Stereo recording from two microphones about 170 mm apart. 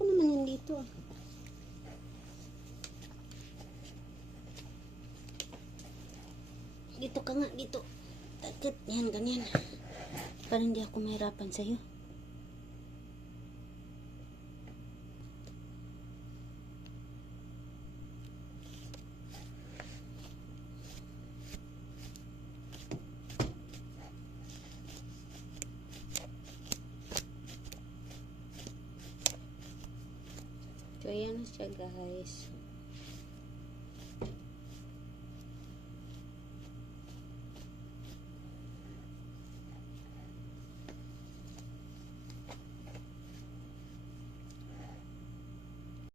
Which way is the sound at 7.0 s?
Centre (ahead or behind).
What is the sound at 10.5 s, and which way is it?
A woman's voice, 35° left (ahead or behind).